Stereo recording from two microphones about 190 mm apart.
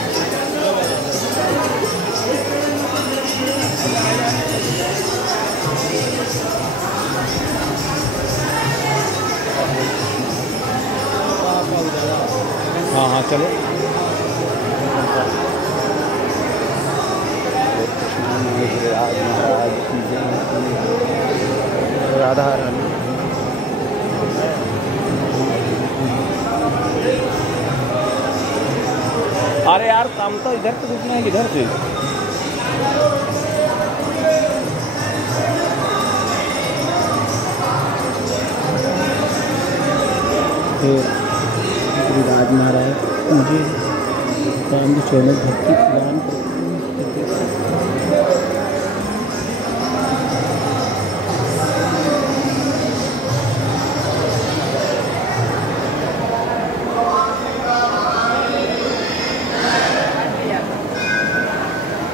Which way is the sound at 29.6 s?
35° left (ahead or behind).